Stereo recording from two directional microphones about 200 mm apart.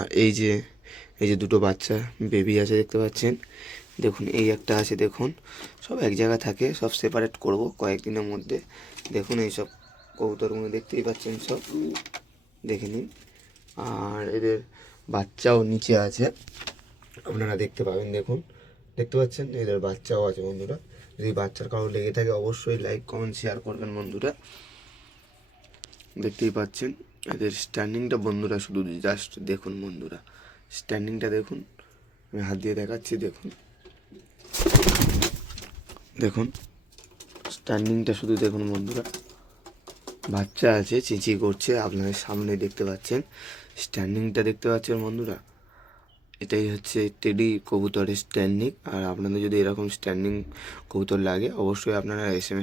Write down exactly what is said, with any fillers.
এই যে এই যে দুটো বাচ্চা বেবি আছে দেখতে পাচ্ছেন, দেখুন এই একটা আছে, দেখুন সব এক জায়গায় থাকে, সব সেপারেট করব কয়েকদিনের মধ্যে। দেখুন এই সব কবুতরগুলো দেখতেই পাচ্ছেন, সব দেখে নিন। আর এদের বাচ্চাও নিচে আছে, আপনারা দেখতে পাবেন, দেখুন দেখতে পাচ্ছেন এদের বাচ্চাও আছে বন্ধুরা। যদি বাচ্চার কারো লেগে থাকে অবশ্যই লাইক কমেন্ট শেয়ার করবেন বন্ধুরা। দেখতেই পাচ্ছেন এদের স্ট্যান্ডিংটা বন্ধুরা, শুধু জাস্ট দেখুন বন্ধুরা, স্ট্যান্ডিংটা দেখুন, আমি হাত দিয়ে দেখাচ্ছি, দেখুন দেখুন স্ট্যান্ডিংটা শুধু দেখুন বন্ধুরা। বাচ্চা আছে, চিঁচি করছে, আপনাদের সামনে দেখতে পাচ্ছেন, স্ট্যান্ডিংটা দেখতে পাচ্ছেন বন্ধুরা। এটাই হচ্ছে টেডি কবুতরের স্ট্যান্ডিং। আর আপনাদের যদি এরকম স্ট্যান্ডিং কবুতর লাগে অবশ্যই আপনারা এস এম এস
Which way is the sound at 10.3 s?
15° right (ahead or behind).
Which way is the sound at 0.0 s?
Centre (ahead or behind).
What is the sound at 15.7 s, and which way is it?
Speech, 20° right (ahead or behind).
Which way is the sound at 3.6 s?
5° left (ahead or behind).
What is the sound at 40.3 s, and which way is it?
Speech, 5° right (ahead or behind).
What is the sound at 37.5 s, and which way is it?
Speech, centre (ahead or behind).